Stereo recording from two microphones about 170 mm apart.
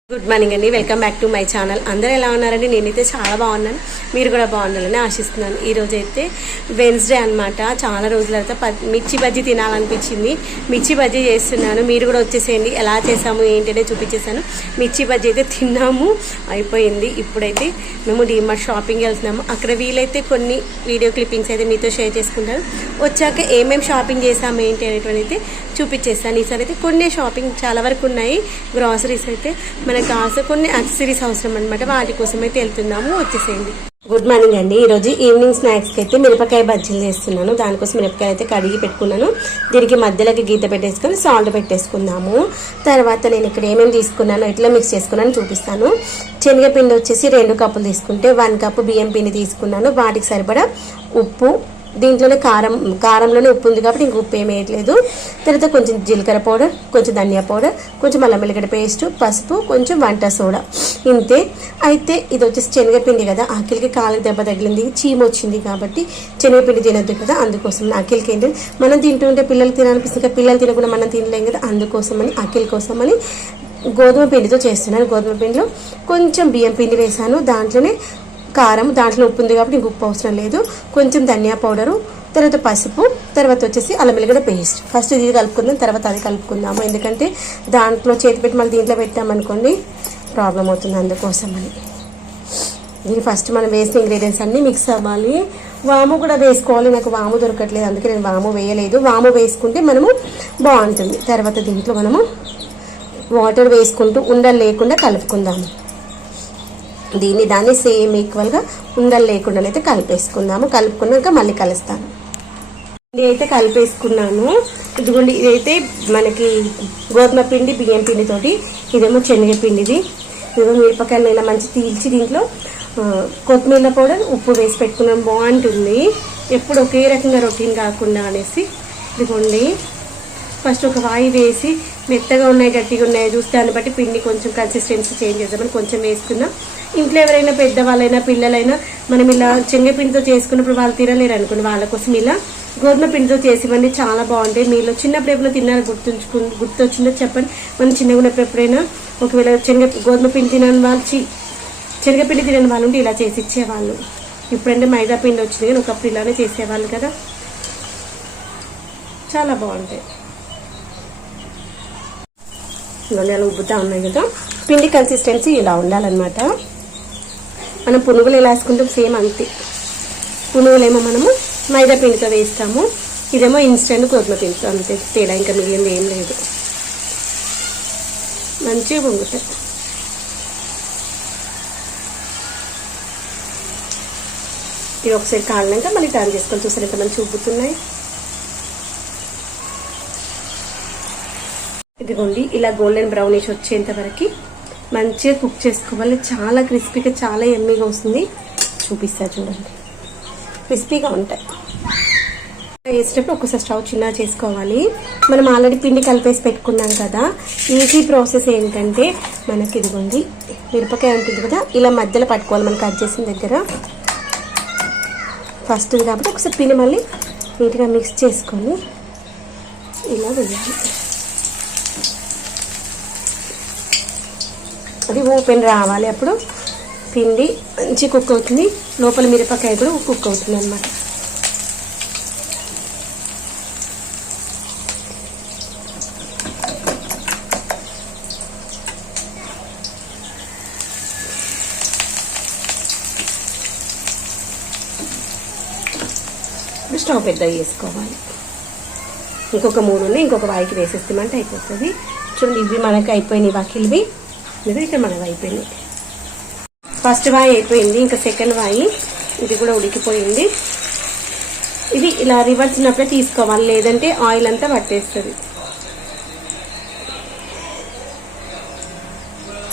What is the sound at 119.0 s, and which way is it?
Speech, 10° right (ahead or behind).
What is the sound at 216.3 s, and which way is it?
Speech, centre (ahead or behind).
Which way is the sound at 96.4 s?
10° left (ahead or behind).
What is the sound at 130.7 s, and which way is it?
Speech, 5° right (ahead or behind).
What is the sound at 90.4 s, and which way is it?
A woman's voice, 10° left (ahead or behind).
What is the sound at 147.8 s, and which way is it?
A woman's voice, 5° right (ahead or behind).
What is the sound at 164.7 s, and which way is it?
Speech, centre (ahead or behind).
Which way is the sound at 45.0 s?
Centre (ahead or behind).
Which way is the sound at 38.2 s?
Centre (ahead or behind).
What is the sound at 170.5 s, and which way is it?
Speech, centre (ahead or behind).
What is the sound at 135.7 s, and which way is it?
A woman's voice, 5° right (ahead or behind).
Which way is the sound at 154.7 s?
5° right (ahead or behind).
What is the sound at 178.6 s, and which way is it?
Speech, centre (ahead or behind).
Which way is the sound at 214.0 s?
15° left (ahead or behind).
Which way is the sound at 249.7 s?
5° right (ahead or behind).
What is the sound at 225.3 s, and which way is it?
Speech, centre (ahead or behind).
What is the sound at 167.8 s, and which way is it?
Speech, 15° right (ahead or behind).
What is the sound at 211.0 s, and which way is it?
Speech, centre (ahead or behind).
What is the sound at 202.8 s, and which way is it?
Speech, 5° right (ahead or behind).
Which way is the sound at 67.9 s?
Centre (ahead or behind).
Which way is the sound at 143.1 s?
5° right (ahead or behind).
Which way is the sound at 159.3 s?
5° right (ahead or behind).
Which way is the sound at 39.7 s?
Centre (ahead or behind).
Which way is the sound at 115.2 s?
15° right (ahead or behind).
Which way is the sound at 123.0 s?
10° right (ahead or behind).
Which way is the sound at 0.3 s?
Centre (ahead or behind).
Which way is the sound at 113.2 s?
15° right (ahead or behind).